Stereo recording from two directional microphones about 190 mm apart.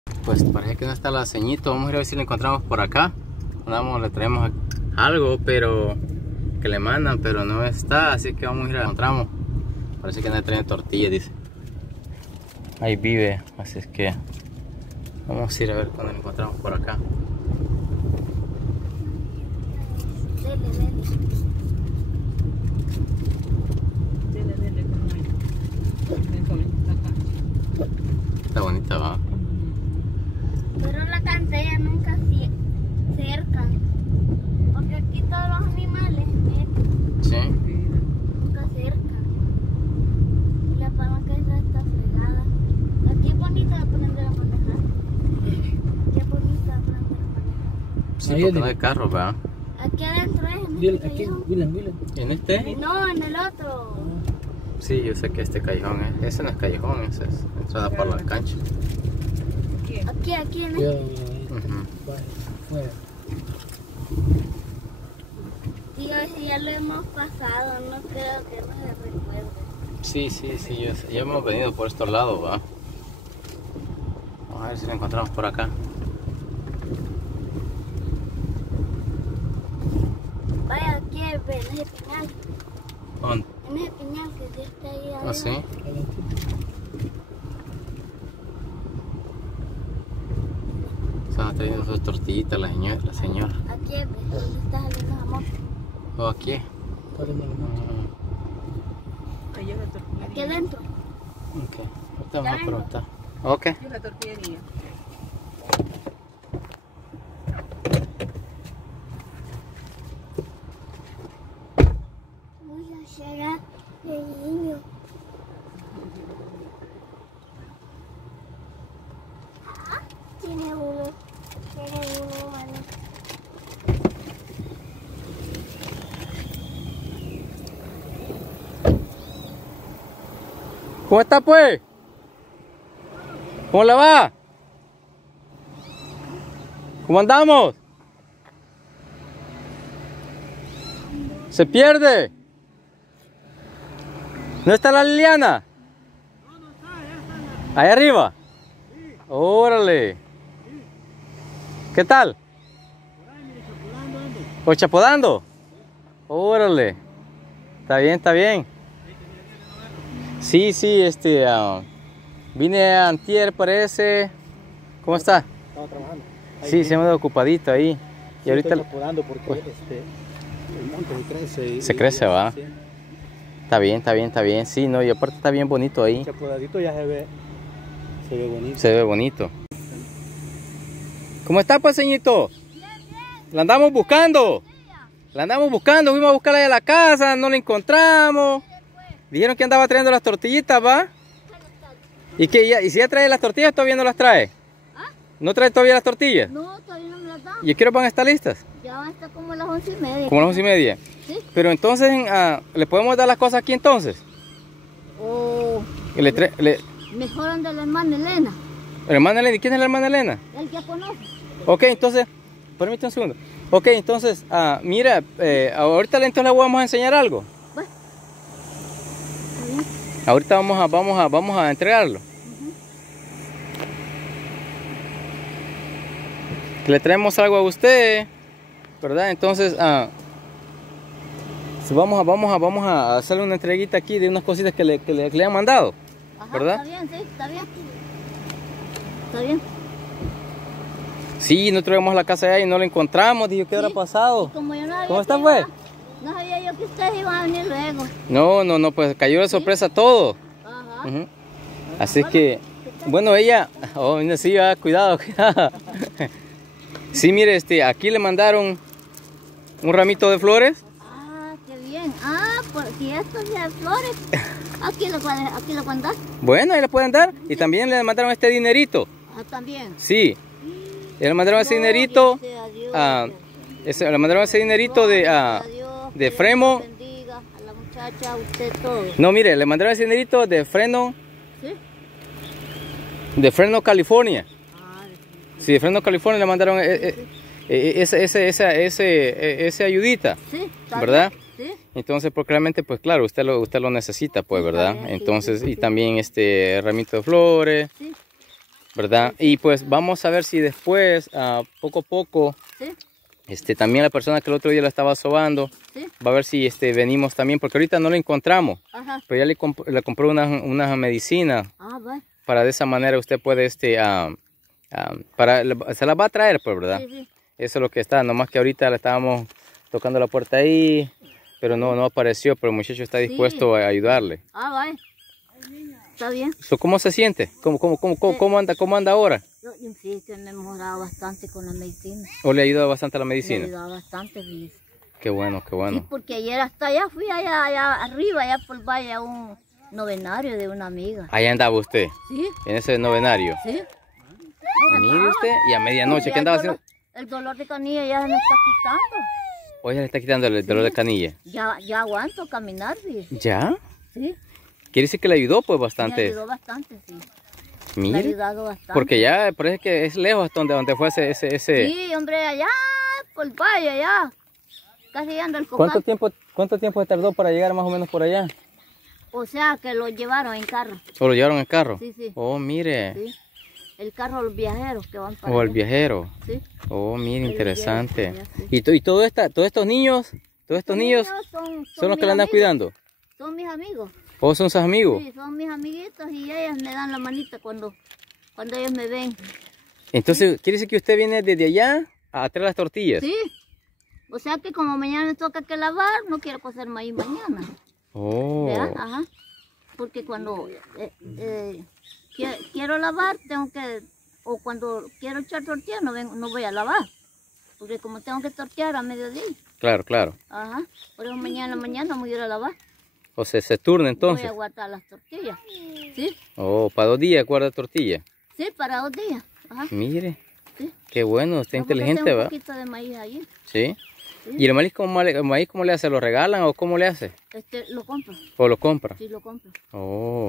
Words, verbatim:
Pues parece que no está la ceñito. Vamos a ir a ver si lo encontramos por acá. Vamos, le traemos algo, pero que le mandan, pero no está. Así que vamos a ir a encontramos. Parece que no le traen tortillas, dice. Ahí vive, así es que vamos a ir a ver cuando lo encontramos por acá. Dele, dele. Dele, dele, como ven, come, acá. Está bonita, va. Pero la cantella nunca se cerca. Porque aquí todos los animales, ¿eh? Sí. Nunca cerca. Y la palanca esa está fregada. Aquí es bonito aprender a manejar. Qué bonito aprender a manejar. Sí, porque no hay carro, ¿verdad? Aquí adentro es, en este aquí, William, William. ¿En este? No, en el otro. Sí, yo sé que este callejón es. Ese no es callejón, ese es entrada por la cancha. Aquí, aquí en este. Uh-huh. Tío, si ya lo hemos pasado, no creo que no se recuerde. Sí, sí, sí, yo sé. Ya hemos venido por estos lados, ¿va? Vamos a ver si lo encontramos por acá. Vaya, aquí en ese piñal. ¿Dónde? En ese piñal que sí está ahí adentro. ¿Ah, sí? Están trayendo sus tortillitas la señora. La señora. Aquí es donde está saliendo la moto. ¿O aquí? Está saliendo la moto. Ahí es la tortillería. Aquí adentro. Ok, ahorita vamos a preguntar. Ok. Aquí es la tortillería. Voy a llegar el niño. Tiene uno. Tiene uno, vale. ¿Cómo está, pues? ¿Cómo le va? ¿Cómo andamos? ¿Se pierde? ¿No está la Liliana? No, no está, allá está. ¿Ahí arriba? Sí. Órale. Sí. ¿Qué tal? Por ahí, mire, chapodando ando. ¿O chapodando? Sí. Órale. Está bien, está bien. Sí, sí, este, uh, vine a antier, parece. ¿Cómo está? Estaba trabajando. Ahí sí, se me ha ocupadito ahí. Sí, y ahorita estoy chapodando porque pues, este, el monte se crece. Y, se crece, y, va. Sí. Está bien, está bien, está bien. Sí, no, y aparte está bien bonito ahí. Chapodadito ya se ve, se ve bonito. Se ve bonito. ¿Cómo está, pues, señito? Bien, bien. La andamos buscando. La andamos buscando, fuimos a buscarla a la casa, no la encontramos. Dijeron que andaba trayendo las tortillitas, ¿va? ¿Y qué? ¿Y si ya trae las tortillas todavía no las trae? ¿Ah? ¿No trae todavía las tortillas? No, todavía no me las da. ¿Y a qué hora van a estar listas? Ya van a estar como a las once y media. ¿Como a las once y media? Sí. Pero entonces, uh, ¿le podemos dar las cosas aquí entonces? Oh, le le, le... Mejor anda la hermana Elena. ¿La hermana Elena? ¿Y quién es la hermana Elena? El que conoce. Ok, entonces, permítame un segundo. Ok, entonces, uh, mira, eh, ahorita entonces le vamos a enseñar algo. Ahorita vamos a, vamos a, vamos a entregarlo. Uh-huh. Le traemos algo a usted. ¿verdad? Entonces, uh, si vamos a, vamos a, vamos a hacerle una entreguita aquí de unas cositas que le, que le, que le han mandado. Ajá, ¿verdad? Está bien, sí, está bien. Está bien. Sí, nosotros íbamos a la casa allá y no la encontramos. Dije, ¿qué sí. habrá pasado? Como yo no había ¿Cómo está, pues? No sabía yo que ustedes iban a venir luego. No, no, no, pues cayó de sorpresa ¿Sí? todo. Ajá. Uh-huh. Así bueno, que, bueno, ella, oh, sí, ah, cuidado, cuidado. Sí, mire, este, aquí le mandaron un ramito de flores. Ah, qué bien. Ah, por si esto es de flores, aquí lo, aquí lo pueden dar. Bueno, ahí lo pueden dar. Y sí. también le mandaron este dinerito. Ah, también. Sí. Le mandaron ese dinerito. Dios, uh, ese, le mandaron ese dinerito de, uh, de freno. Bendiga a la muchacha, a usted todo. No, mire, le mandaron ese dinerito de freno. ¿Sí? De Fresno, California. Ah, sí. sí, de Fresno, California le mandaron sí, eh, sí. Eh, ese, ese, esa, ese, ese ayudita. Sí, ¿verdad? Sí. Entonces, porque realmente, pues claro, usted lo, usted lo necesita, pues, sí, ¿verdad? Bien, Entonces, sí, sí, y sí. también este ramito de flores. Sí. ¿Verdad? Y pues vamos a ver si después, uh, poco a poco, ¿Sí? este, también la persona que el otro día la estaba sobando, ¿Sí? va a ver si este, venimos también, porque ahorita no la encontramos, Ajá. pero ya le, comp le compró una, una medicina, ah, bueno. para de esa manera usted puede, este, uh, uh, para, se la va a traer, pues, ¿verdad? Sí, sí. Eso es lo que está, nomás que ahorita le estábamos tocando la puerta ahí, pero no, no apareció, pero el muchacho está dispuesto sí. a ayudarle. Ah, vale. Está bien. So, ¿Cómo se siente? ¿Cómo, cómo, cómo, cómo, cómo, anda, ¿Cómo anda ahora? Yo, sí, que me he mejorado bastante con la medicina. ¿O le ha ayudado bastante a la medicina? Me ha ayudado bastante, fíjese. Qué bueno, qué bueno. Sí, porque ayer hasta allá fui, allá, allá arriba, allá por el valle, a un novenario de una amiga. ¿Allá andaba usted? Sí. ¿En ese novenario? Sí. Mire usted, y a medianoche, sí, ¿qué andaba haciendo? El dolor de canilla ya se me está quitando. ¿Hoy ya le está quitando el dolor sí. de canilla? Ya, ya aguanto caminar, fíjese. ¿Ya? Sí. Quiere decir que le ayudó pues bastante. Me ayudó bastante, sí. Mire, me ha ayudado bastante. Porque ya parece que es lejos hasta donde, donde fue ese, ese, ese... Sí, hombre, allá, por el valle, allá. Casi llegando al Cocal. ¿Cuánto tiempo, ¿Cuánto tiempo tardó para llegar más o menos por allá? O sea, que lo llevaron en carro. ¿O lo llevaron en carro? Sí, sí. Oh, mire. Sí. El carro, los viajeros que van para O allá. el viajero. Sí. Oh, mire, el interesante. Viajero, sí. ¿Y, y todo esta, todos estos niños, todos estos niños, niños son, son, son los que la andan cuidando? Son mis amigos. ¿O son sus amigos? Sí, son mis amiguitos y ellas me dan la manita cuando, cuando ellos me ven. Entonces, ¿quiere decir que usted viene desde allá a traer las tortillas? Sí. O sea que como mañana me toca que lavar, no quiero cocer maíz mañana. Oh. ¿Verdad? Ajá. Porque cuando eh, eh, quiero, quiero lavar, tengo que... O cuando quiero echar tortilla, no, ven, no voy a lavar. Porque como tengo que tortear a mediodía. Claro, claro. Ajá. Por eso mañana, mañana me voy a ir a lavar. O sea, se turna entonces. Voy a guardar las tortillas. ¿Sí? Oh, para dos días guarda tortilla. Sí, para dos días. Ajá. Mire. Sí. Qué bueno, está inteligente, ¿va? Un poquito de maíz allí. ¿Sí? Sí. ¿Y el maíz cómo, el maíz cómo le hace? ¿Lo regalan o cómo le hace? Este, lo compro. ¿O lo compra? Sí, lo compro. Oh.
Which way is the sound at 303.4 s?
5° left (ahead or behind).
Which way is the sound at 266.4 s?
15° left (ahead or behind).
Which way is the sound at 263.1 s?
Centre (ahead or behind).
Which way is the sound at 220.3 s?
5° left (ahead or behind).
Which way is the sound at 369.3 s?
Centre (ahead or behind).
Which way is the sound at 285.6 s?
10° left (ahead or behind).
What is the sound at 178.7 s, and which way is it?
Speech, 10° right (ahead or behind).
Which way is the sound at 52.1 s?
30° left (ahead or behind).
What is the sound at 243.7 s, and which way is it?
Speech, 20° right (ahead or behind).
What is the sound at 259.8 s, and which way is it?
Speech, 5° left (ahead or behind).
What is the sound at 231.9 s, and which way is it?
Speech, 20° right (ahead or behind).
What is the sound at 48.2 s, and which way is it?
Speech, 15° left (ahead or behind).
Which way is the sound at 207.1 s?
5° right (ahead or behind).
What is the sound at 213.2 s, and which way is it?
Speech, 10° left (ahead or behind).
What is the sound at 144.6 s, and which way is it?
Speech, 5° left (ahead or behind).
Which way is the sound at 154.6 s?
5° right (ahead or behind).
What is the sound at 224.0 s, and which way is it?
Vehicle, 55° right (ahead or behind).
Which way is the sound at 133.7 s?
Centre (ahead or behind).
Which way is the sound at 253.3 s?
Centre (ahead or behind).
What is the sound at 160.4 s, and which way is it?
Speech, 5° right (ahead or behind).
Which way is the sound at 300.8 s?
20° left (ahead or behind).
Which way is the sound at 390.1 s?
15° left (ahead or behind).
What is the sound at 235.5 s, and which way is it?
Speech, 10° left (ahead or behind).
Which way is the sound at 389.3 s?
25° right (ahead or behind).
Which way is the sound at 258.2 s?
10° right (ahead or behind).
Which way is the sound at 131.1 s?
10° right (ahead or behind).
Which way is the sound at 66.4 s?
30° right (ahead or behind).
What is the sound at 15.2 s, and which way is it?
Speech, 15° left (ahead or behind).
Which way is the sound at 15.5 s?
25° left (ahead or behind).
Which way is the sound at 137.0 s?
5° left (ahead or behind).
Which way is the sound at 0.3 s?
20° left (ahead or behind).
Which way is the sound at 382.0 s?
20° left (ahead or behind).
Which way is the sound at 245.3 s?
25° right (ahead or behind).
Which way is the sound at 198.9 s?
10° right (ahead or behind).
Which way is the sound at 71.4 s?
35° left (ahead or behind).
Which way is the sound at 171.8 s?
Centre (ahead or behind).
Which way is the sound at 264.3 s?
15° left (ahead or behind).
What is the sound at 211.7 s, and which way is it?
Speech, 15° left (ahead or behind).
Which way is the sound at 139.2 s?
50° right (ahead or behind).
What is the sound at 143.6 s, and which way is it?
Boat, 55° right (ahead or behind).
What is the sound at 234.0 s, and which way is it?
Speech, 25° left (ahead or behind).